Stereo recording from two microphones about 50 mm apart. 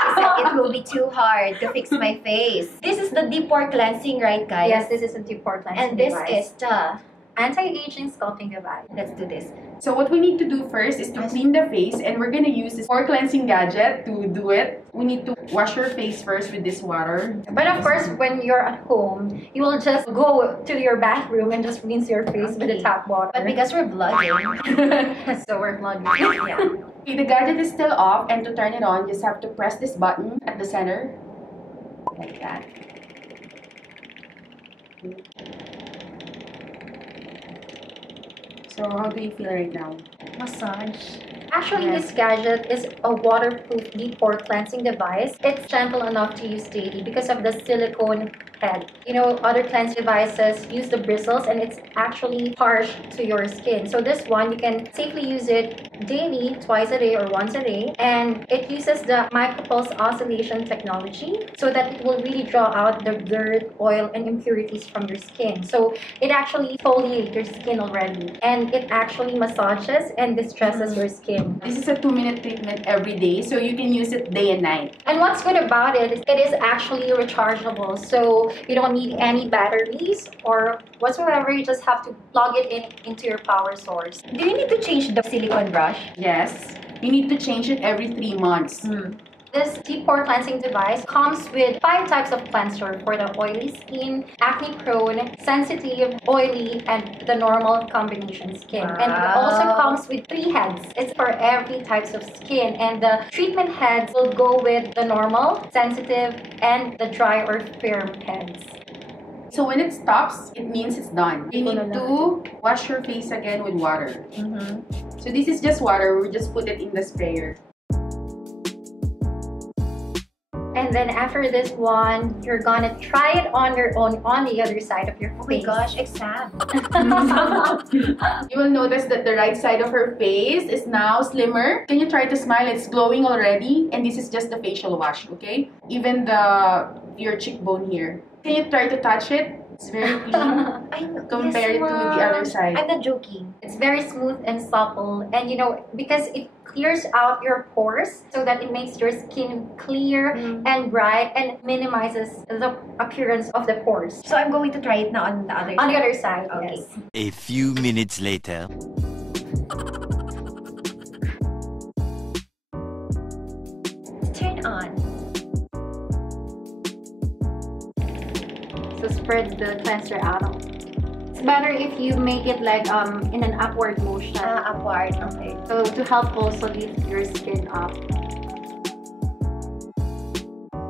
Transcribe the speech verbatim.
It will be too hard to fix my face. This is the deep pore cleansing, right, guys? Yes, this is a deep pore cleansing And this device. is the anti-aging sculpting device. Let's do this. So what we need to do first is to clean the face, and we're gonna use this pore cleansing gadget to do it. We need to wash your face first with this water. But of course, when you're at home, you will just go to your bathroom and just rinse your face okay. with the tap water. But because we're vlogging, so we're vlogging. Yeah. Okay, the gadget is still off, and to turn it on, you just have to press this button at the center, like that. So how do you feel right now? Massage. Actually, yes. This gadget is a waterproof deep pore cleansing device. It's gentle enough to use daily because of the silicone head. You know, other cleansing devices use the bristles and it's actually harsh to your skin. So this one, you can safely use it daily, twice a day or once a day. And it uses the micropulse oscillation technology so that it will really draw out the dirt, oil, and impurities from your skin. So it actually exfoliates your skin already. And it actually massages and distresses mm-hmm. your skin. This is a two minute treatment every day, so you can use it day and night. And what's good about it is it is actually rechargeable, so you don't need any batteries or whatsoever. You just have to plug it in into your power source. Do you need to change the silicone brush? Yes. You need to change it every three months. Mm. This deep pore cleansing device comes with five types of cleanser for the oily skin, acne prone, sensitive, oily, and the normal combination skin. Wow. And it also comes with three heads. It's for every types of skin, and the treatment heads will go with the normal, sensitive, and the dry or firm heads. So when it stops, it means it's done. You need to wash your face again with water. Mm-hmm. So this is just water. We just put it in the sprayer. And then after this one, you're gonna try it on your own on the other side of your face. Oh my gosh, exam! You will notice that the right side of her face is now slimmer. Can you try to smile? It's glowing already. And this is just the facial wash, okay? Even the your cheekbone here. Can you try to touch it? It's very clean compared yes, to the other side. I'm not joking. It's very smooth and supple, and you know, because it clears out your pores so that it makes your skin clear mm. and bright and minimizes the appearance of the pores. So I'm going to try it now on the other on side. On the other side, okay. Yes. A few minutes later. Turn on. So spread the cleanser out. It's better if you make it like um in an upward motion. Uh, upward, okay. So to help also lift your skin up.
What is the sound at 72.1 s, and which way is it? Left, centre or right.
A woman's voice, centre.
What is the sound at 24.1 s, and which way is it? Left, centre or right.
Speech, centre.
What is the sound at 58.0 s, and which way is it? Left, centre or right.
A woman's voice, centre.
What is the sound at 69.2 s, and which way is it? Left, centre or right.
A woman's voice, centre.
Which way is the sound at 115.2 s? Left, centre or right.
Centre.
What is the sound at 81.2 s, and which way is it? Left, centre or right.
A woman's voice, centre.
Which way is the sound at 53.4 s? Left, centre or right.
Centre.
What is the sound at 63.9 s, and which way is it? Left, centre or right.
A woman's voice, centre.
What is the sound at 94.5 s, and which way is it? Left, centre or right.
A woman's voice, centre.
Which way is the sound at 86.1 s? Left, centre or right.
Left.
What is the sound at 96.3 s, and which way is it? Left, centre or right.
A woman's voice, centre.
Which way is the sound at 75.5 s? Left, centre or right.
Centre.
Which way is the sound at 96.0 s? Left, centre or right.
Centre.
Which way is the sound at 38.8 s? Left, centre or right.
Centre.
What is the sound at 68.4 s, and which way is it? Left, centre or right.
A woman's voice, centre.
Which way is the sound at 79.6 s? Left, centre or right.
Centre.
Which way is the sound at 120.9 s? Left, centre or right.
Centre.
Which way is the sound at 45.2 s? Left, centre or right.
Centre.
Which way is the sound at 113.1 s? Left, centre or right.
Centre.